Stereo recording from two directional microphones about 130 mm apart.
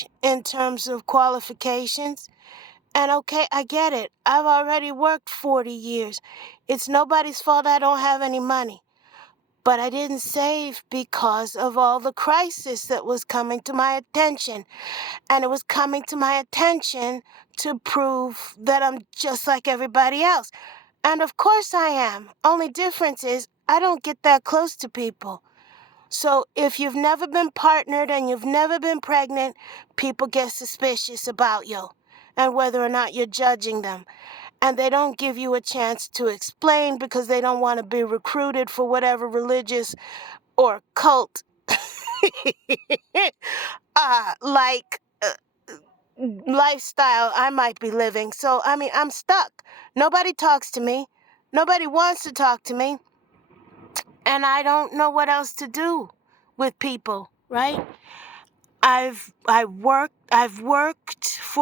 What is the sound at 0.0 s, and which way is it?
A woman's voice, 30° right (ahead or behind).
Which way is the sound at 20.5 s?
25° right (ahead or behind).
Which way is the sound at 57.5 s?
5° right (ahead or behind).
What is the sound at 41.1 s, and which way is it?
A woman's voice, 35° right (ahead or behind).